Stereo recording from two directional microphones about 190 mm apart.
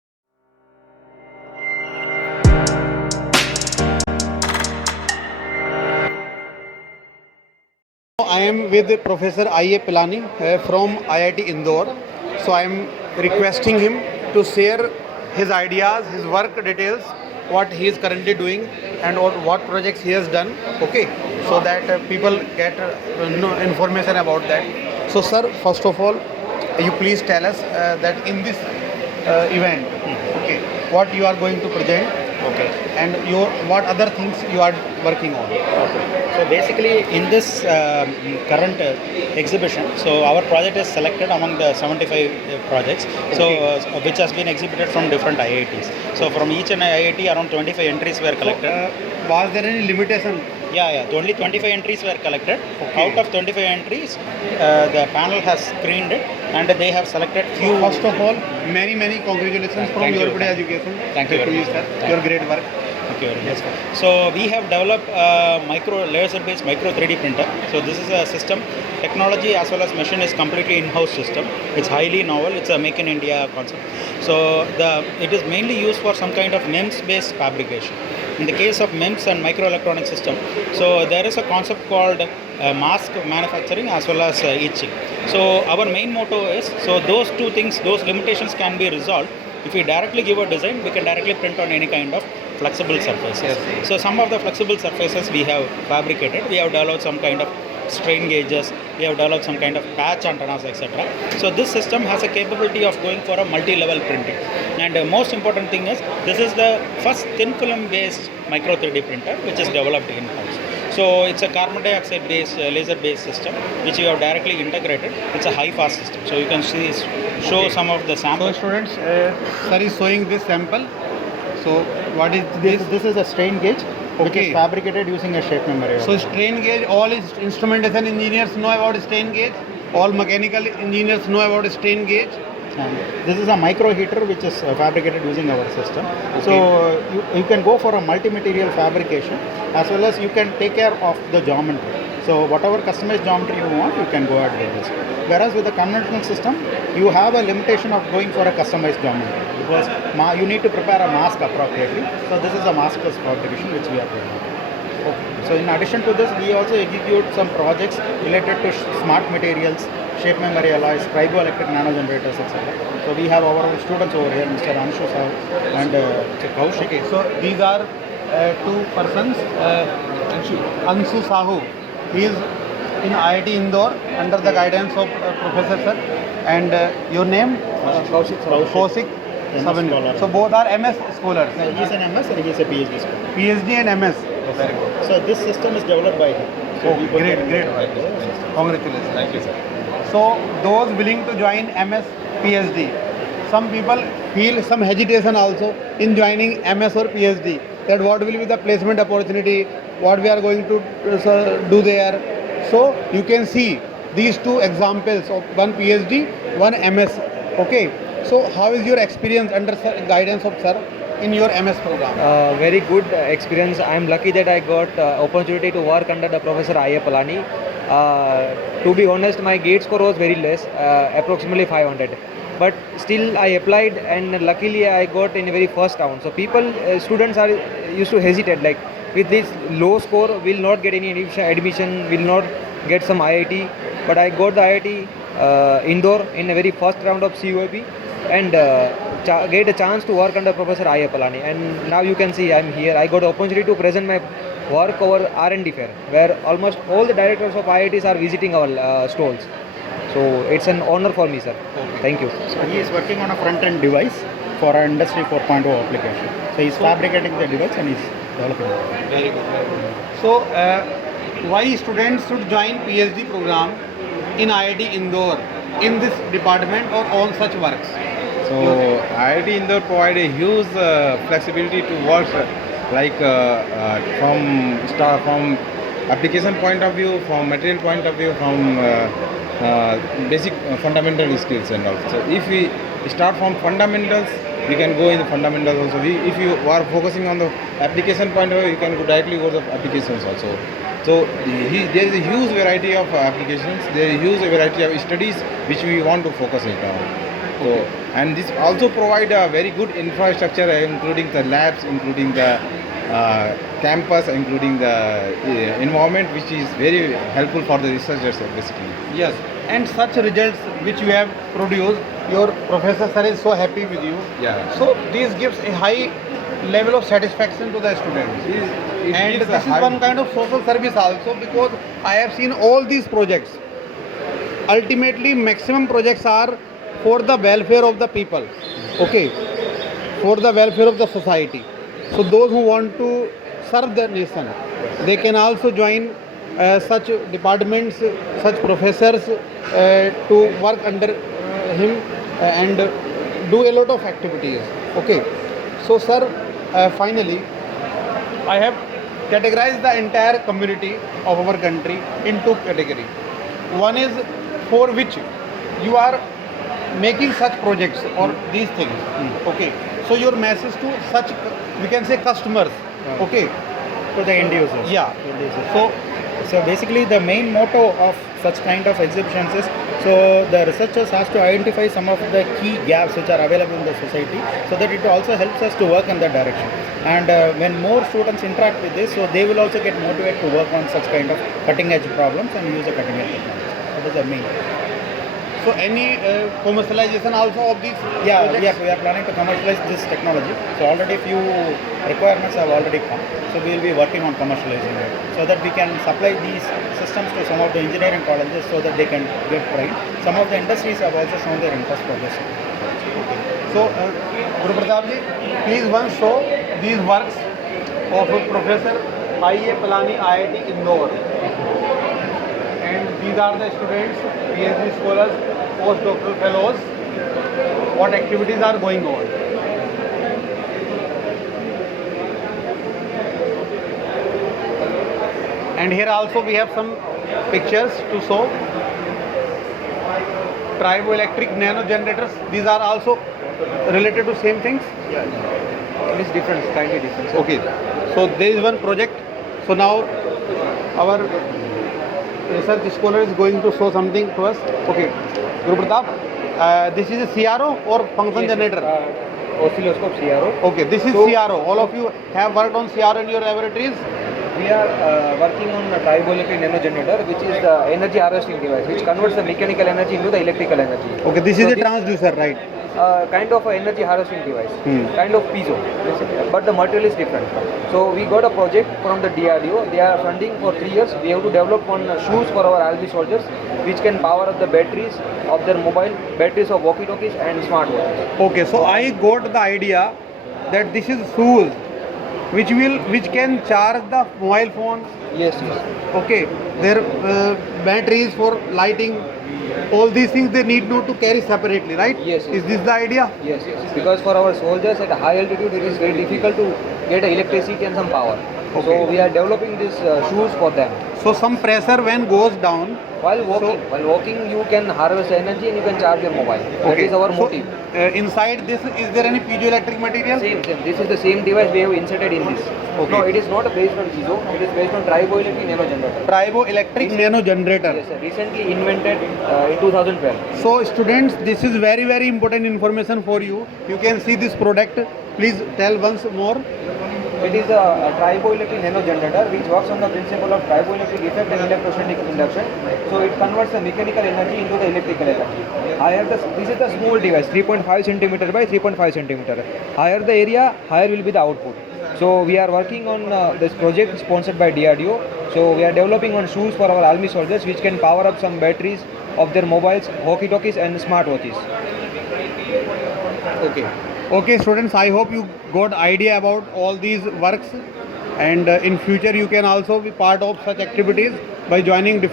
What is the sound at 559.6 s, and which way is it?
Speech, 55° left (ahead or behind).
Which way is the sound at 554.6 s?
55° left (ahead or behind).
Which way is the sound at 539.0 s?
40° left (ahead or behind).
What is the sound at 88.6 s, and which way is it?
Speech, 40° left (ahead or behind).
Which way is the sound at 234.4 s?
40° left (ahead or behind).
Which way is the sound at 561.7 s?
55° left (ahead or behind).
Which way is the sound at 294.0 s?
45° left (ahead or behind).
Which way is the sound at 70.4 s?
40° left (ahead or behind).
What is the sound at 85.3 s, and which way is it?
Speech, 40° left (ahead or behind).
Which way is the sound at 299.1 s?
45° left (ahead or behind).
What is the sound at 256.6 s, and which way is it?
Speech, 50° left (ahead or behind).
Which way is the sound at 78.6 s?
40° left (ahead or behind).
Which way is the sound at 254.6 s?
50° left (ahead or behind).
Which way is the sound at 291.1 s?
45° left (ahead or behind).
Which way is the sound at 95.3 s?
40° left (ahead or behind).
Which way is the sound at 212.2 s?
45° left (ahead or behind).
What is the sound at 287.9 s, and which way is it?
Speech, 45° left (ahead or behind).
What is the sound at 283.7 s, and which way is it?
Speech, 40° left (ahead or behind).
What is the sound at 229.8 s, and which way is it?
Speech, 35° left (ahead or behind).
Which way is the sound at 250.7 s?
40° left (ahead or behind).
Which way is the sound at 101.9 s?
40° left (ahead or behind).